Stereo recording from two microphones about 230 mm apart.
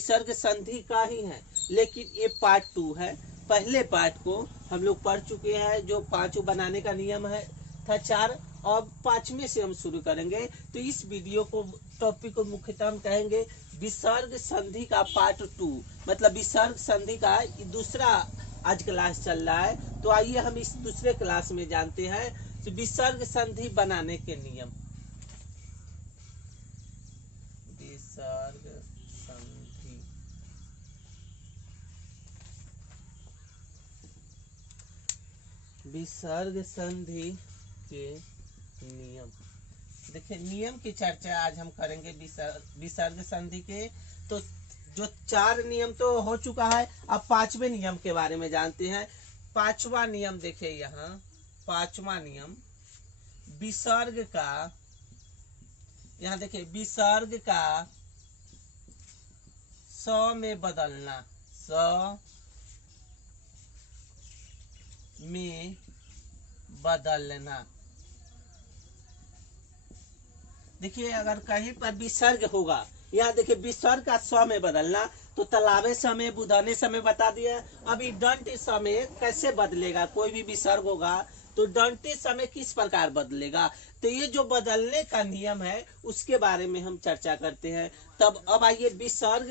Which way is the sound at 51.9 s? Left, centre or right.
Left.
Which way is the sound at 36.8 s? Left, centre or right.
Left.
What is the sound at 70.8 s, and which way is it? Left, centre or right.
A woman's voice, left.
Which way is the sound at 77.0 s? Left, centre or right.
Left.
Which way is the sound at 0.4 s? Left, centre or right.
Left.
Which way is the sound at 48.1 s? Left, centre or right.
Left.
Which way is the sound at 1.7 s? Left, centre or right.
Centre.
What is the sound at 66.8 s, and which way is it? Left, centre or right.
A man's voice, left.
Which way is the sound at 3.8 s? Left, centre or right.
Left.